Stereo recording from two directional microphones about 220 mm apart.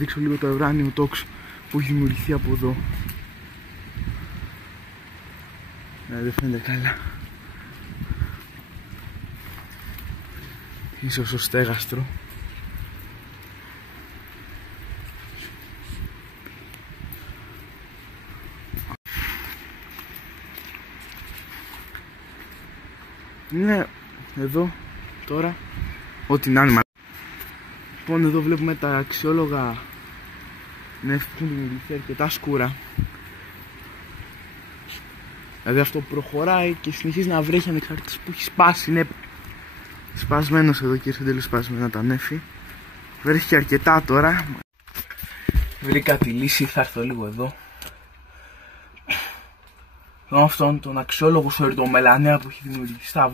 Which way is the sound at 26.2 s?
15° left (ahead or behind).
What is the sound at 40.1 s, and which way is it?
Speech, 10° left (ahead or behind).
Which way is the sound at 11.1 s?
20° left (ahead or behind).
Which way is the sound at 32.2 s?
30° left (ahead or behind).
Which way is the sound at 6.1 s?
20° left (ahead or behind).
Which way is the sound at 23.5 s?
10° left (ahead or behind).